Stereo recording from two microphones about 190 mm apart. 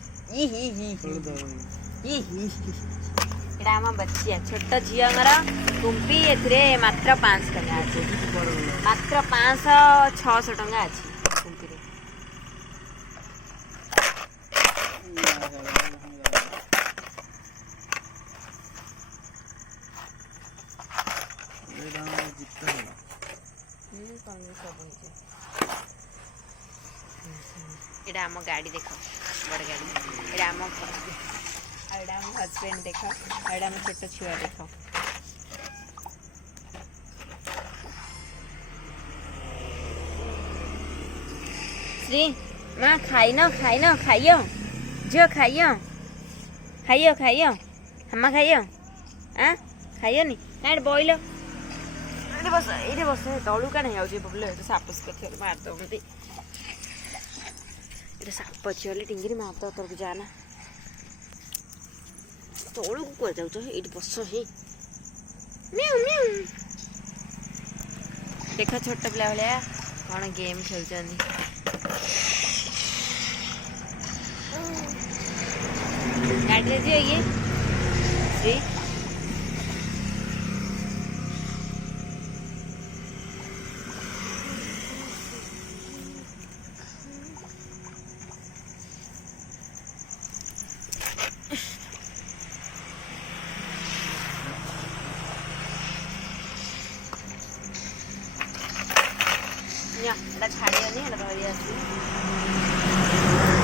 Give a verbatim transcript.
ଏଇଟା ଆମ ବଚିଆ ଛୋଟ ଝିଅ ଆମର କୁମ୍ପି ଏଥିରେ ମାତ୍ର ପାଞ୍ଚଶହ ଟଙ୍କା ଅଛି ମାତ୍ର ପାଞ୍ଚଶହ ଛଅଶହ ଟଙ୍କା ଅଛି କୁମ୍ପିରେ एटा आम गाड़ी देख बड़ गाड़ी एटा आम एटा आम हस्बैंड देख एटा आम छोट छुआ देख श्री माँ खाइन खाइन खाइयो झील खाइयो खाइयो खाइयो हमा खाइयो हाँ खाइयो नी ना बोइल बस ये बस तलू क्या नहीं आए साप मारदे ये साप अच्छी बोली टिंगिरी मार तो तरफ जाना तलू को कह जाऊँ ये बस हे म्याऊ म्याऊ देख छोट पिला भाया कौन गेम खेल गाड़ी जी ये श्री छाड़िया नहीं धरी आस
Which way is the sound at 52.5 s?
10° left (ahead or behind).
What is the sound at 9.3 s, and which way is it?
Speech, 5° left (ahead or behind).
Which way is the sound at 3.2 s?
20° left (ahead or behind).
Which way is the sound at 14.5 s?
5° right (ahead or behind).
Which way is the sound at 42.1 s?
20° right (ahead or behind).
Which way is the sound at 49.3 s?
20° left (ahead or behind).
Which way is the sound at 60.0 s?
Centre (ahead or behind).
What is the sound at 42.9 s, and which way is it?
Speech, 20° left (ahead or behind).